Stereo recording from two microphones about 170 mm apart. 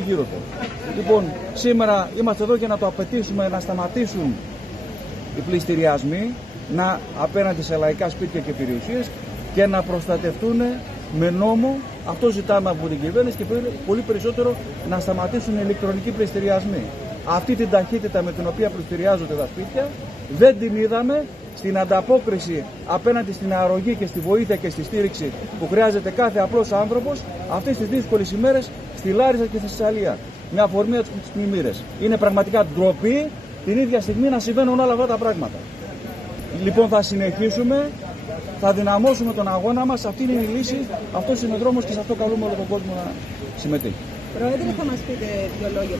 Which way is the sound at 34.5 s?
20° right (ahead or behind).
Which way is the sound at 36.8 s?
15° right (ahead or behind).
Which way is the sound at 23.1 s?
15° right (ahead or behind).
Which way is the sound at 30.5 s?
25° right (ahead or behind).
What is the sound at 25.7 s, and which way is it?
Speech, 15° right (ahead or behind).